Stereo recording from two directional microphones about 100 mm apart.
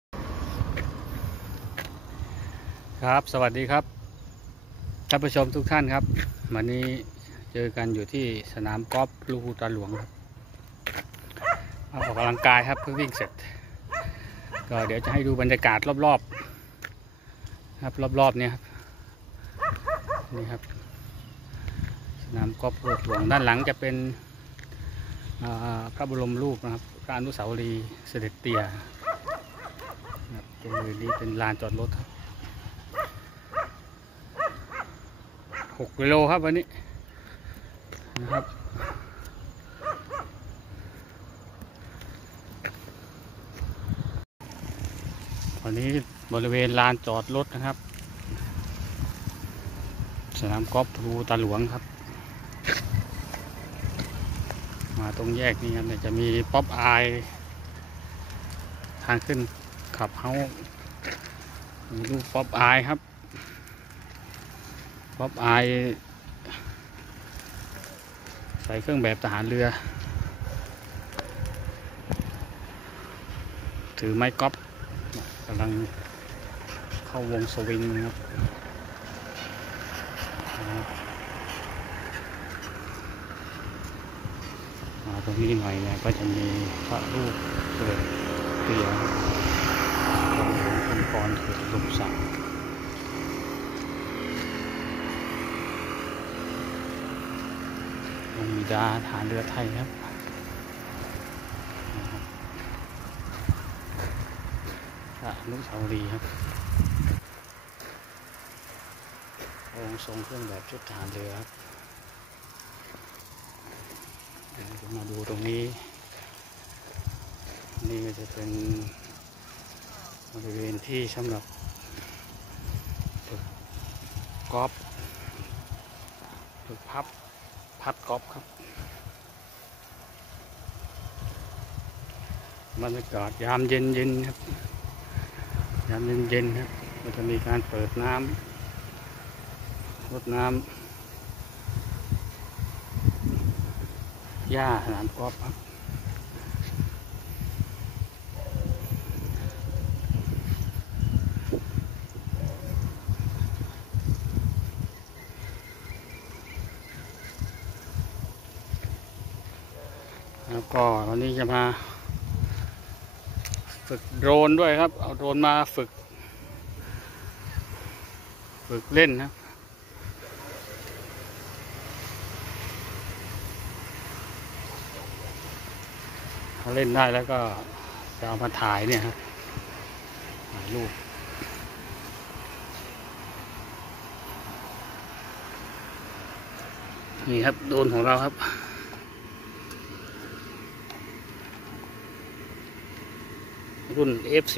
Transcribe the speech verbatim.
ครับสวัสดีครับท่านผู้ชมทุกท่านครับวันนี้เจอกันอยู่ที่สนามกอล์ฟลูกภูตาหลวงครับออกกำลังกายครับเพิ่งวิ่งเสร็จก็เดี๋ยวจะให้ดูบรรยากาศรอบๆครับรอบๆเนี่ยครับนี่ครับสนามกอล์ฟลูกหลวงด้านหลังจะเป็นพระบรมรูปนะครับพระอนุสาวรีย์เสด็จเตี่ยตรงนี้เป็นลานจอดรถครับหกกิโลครับวันนี้นะครับวันนี้บริเวณลานจอดรถนะครับสนามกอล์ฟภูตาหลวงครับมาตรงแยกนี้ครับจะมีป๊อปอายทางขึ้นขับเฮามีลูกป๊อปอายครับป๊อปอายใส่เครื่องแบบทหารเรือถือไม้กอล์ฟกำลังเข้าวงสวิงนะครับมาตรงนี้หน่อยเนี่ยก็จะมีพระรูปเสด็จเตี่ยของหลวงพ่อพรเถิดลมศักดิ์องค์บิดาทหารเรือไทยครับพระอนุสาวรีย์ครับองค์ทรงเครื่องแบบชุดทหารเรือครับมาดูตรงนี้นี่ก็จะเป็นบริเวณที่สำหรับฝึกกอล์ฟฝึกพับพัดกอล์ฟครับบรรยากาศยามเย็นเย็นครับยามเย็นเย็นครับก็จะมีการเปิดน้ำรดน้ำหญ้าสนามกอล์ฟครับแล้วก็วันนี้จะมาฝึกโดรนด้วยครับเอาโดรนมาฝึกฝึกเล่นครับถ้าเล่นได้แล้วก็จะเอามาถ่ายเนี่ยครับถ่ายรูปนี่ครับโดรนของเราครับรุ่น เอฟ สิ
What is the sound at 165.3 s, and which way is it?
Speech, 5° left (ahead or behind).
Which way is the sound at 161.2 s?
15° left (ahead or behind).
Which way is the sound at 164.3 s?
5° right (ahead or behind).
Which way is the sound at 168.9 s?
20° left (ahead or behind).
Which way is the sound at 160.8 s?
Centre (ahead or behind).